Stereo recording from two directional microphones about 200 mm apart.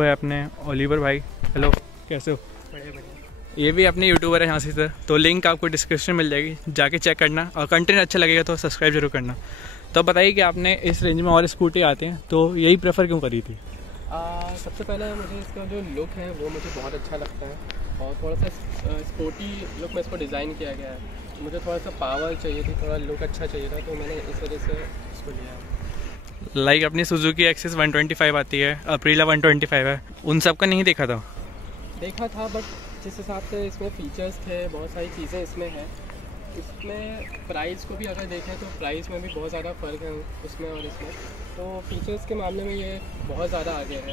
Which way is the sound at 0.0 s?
5° right (ahead or behind).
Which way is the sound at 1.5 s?
15° left (ahead or behind).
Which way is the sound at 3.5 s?
20° left (ahead or behind).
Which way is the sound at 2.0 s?
35° left (ahead or behind).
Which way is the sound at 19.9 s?
25° right (ahead or behind).